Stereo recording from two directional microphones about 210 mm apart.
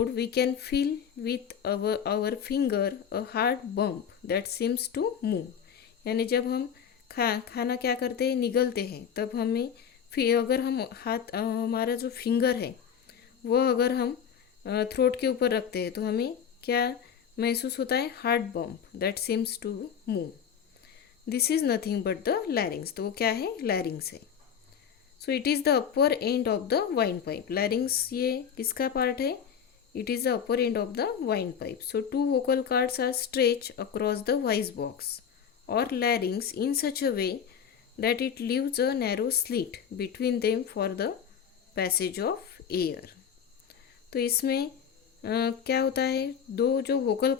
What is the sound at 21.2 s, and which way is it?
Speech, 50° left (ahead or behind).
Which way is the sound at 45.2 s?
50° left (ahead or behind).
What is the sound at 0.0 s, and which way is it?
Speech, 50° left (ahead or behind).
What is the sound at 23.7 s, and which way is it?
A woman's voice, 50° left (ahead or behind).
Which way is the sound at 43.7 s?
50° left (ahead or behind).